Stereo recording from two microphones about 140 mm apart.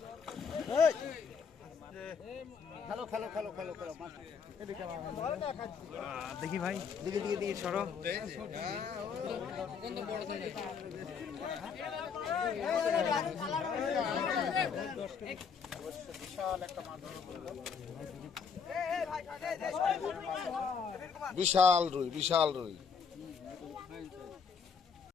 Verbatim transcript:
খেলো খেলো খেলো খেলো খেলো দেখি ভাই দেখি দেখি দেখি সরো বিশাল রুই বিশাল রুই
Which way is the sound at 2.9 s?
Centre (ahead or behind).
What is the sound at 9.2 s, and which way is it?
Speech, centre (ahead or behind).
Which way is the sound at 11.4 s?
Centre (ahead or behind).